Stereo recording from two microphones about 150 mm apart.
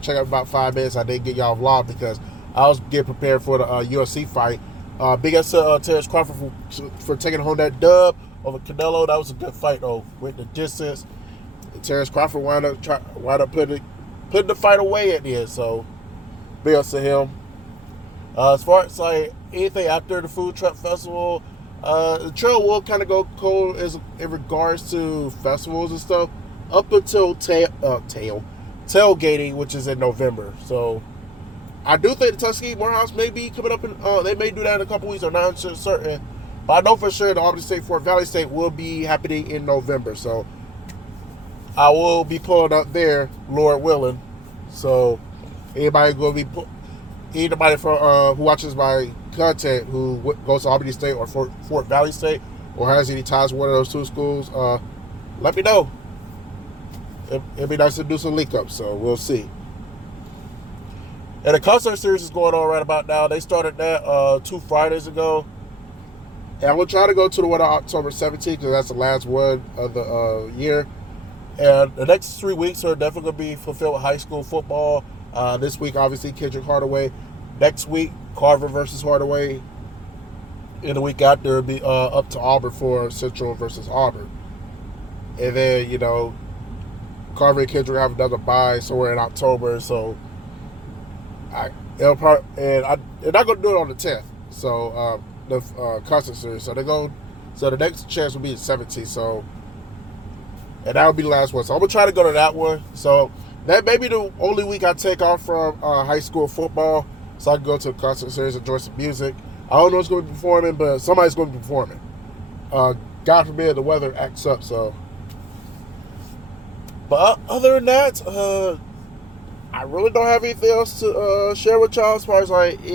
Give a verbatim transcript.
check out about five minutes. I didn't get y'all vlog because I was getting prepared for the uh, U F C fight. Uh, big ups to uh, Terrence Crawford for, for taking home that dub over Canelo. That was a good fight though. Went the distance. Terrence Crawford wound up try, wound up putting putting the fight away at the end. So big ups to him. Uh, as far as like anything after the food truck festival, uh, the trail will kind of go cold as in regards to festivals and stuff up until tail uh, tail tailgating, which is in November. So I do think the Tuskegee Morehouse may be coming up in, uh, they may do that in a couple weeks. I'm not certain, but I know for sure the Albany State Fort Valley State will be happening in November. So I will be pulling up there, Lord willing. So anybody going to be anybody from uh, who watches my content who goes to Albany State or Fort, Fort Valley State or has any ties with one of those two schools, uh, let me know. It, it'd be nice to do some link ups. So we'll see. And the concert series is going on right about now. They started that uh, two Fridays ago. And I'm going to try to go to the one on October seventeenth because that's the last one of the uh, year. And the next three weeks are definitely going to be fulfilled with high school football. Uh, this week, obviously, Kendrick Hardaway. Next week, Carver versus Hardaway. And the week after, it'll be uh, up to Auburn for Central versus Auburn. And then, you know, Carver and Kendrick have another bye somewhere in October. So, I, it'll probably, and I, they're not going to do it on the tenth, so um, the uh, concert series. So they go. So the next chance will be the seventeenth. So, and that will be the last one. So I'm gonna try to go to that one. So that may be the only week I take off from uh, high school football, so I can go to the concert series and enjoy some music. I don't know who's going to be performing, but somebody's going to be performing. Uh, God forbid the weather acts up. So, but other than that, uh. I really don't have anything else to uh, share with y'all as far as like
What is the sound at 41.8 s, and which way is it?
Speech, 25° left (ahead or behind).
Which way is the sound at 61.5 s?
20° left (ahead or behind).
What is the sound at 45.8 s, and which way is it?
Speech, 35° left (ahead or behind).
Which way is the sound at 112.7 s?
40° left (ahead or behind).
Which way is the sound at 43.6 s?
25° left (ahead or behind).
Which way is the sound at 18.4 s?
20° left (ahead or behind).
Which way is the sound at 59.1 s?
30° left (ahead or behind).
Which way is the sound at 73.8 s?
25° left (ahead or behind).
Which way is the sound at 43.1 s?
55° left (ahead or behind).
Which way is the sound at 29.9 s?
55° left (ahead or behind).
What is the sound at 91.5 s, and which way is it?
Speech, 30° left (ahead or behind).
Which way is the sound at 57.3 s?
30° left (ahead or behind).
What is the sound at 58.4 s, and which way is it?
Speech, 40° left (ahead or behind).